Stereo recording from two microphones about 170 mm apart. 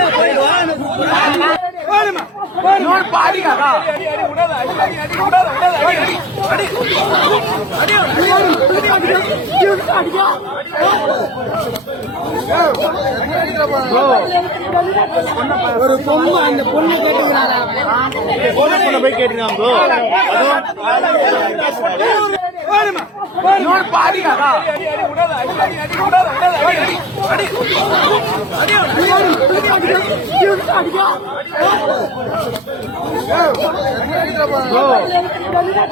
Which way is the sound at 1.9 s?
Centre (ahead or behind).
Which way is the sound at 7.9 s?
20° left (ahead or behind).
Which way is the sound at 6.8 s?
30° left (ahead or behind).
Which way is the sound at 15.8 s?
25° right (ahead or behind).